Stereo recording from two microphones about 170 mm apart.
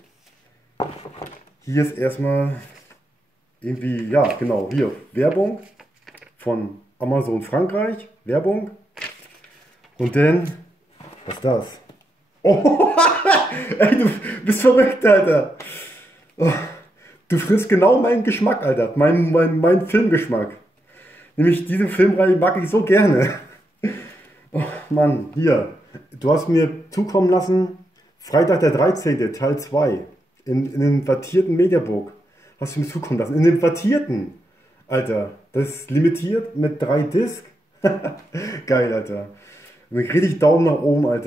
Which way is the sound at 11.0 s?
35° left (ahead or behind).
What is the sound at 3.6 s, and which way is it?
Speech, 10° left (ahead or behind).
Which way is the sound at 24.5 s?
10° left (ahead or behind).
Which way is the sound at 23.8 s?
15° left (ahead or behind).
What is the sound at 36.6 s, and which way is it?
Speech, 25° left (ahead or behind).